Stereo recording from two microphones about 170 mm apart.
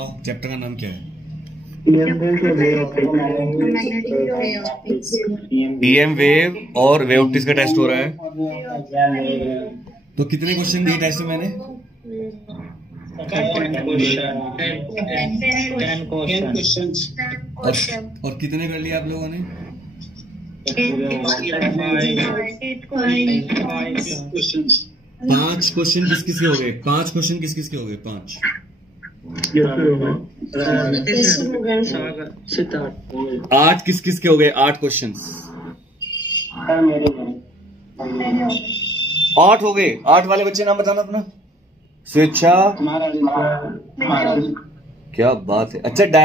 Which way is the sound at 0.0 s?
65° right (ahead or behind).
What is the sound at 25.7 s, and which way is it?
Speech, 60° right (ahead or behind).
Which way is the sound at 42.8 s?
25° left (ahead or behind).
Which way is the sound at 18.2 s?
60° right (ahead or behind).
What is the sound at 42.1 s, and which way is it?
Speech, 10° right (ahead or behind).